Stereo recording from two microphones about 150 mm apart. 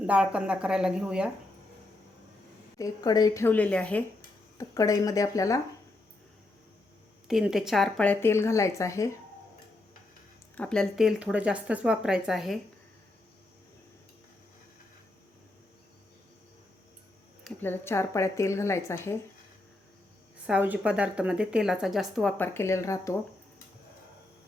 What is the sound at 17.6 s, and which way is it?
Speech, 15° left (ahead or behind).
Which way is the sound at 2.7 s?
25° left (ahead or behind).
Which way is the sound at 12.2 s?
Centre (ahead or behind).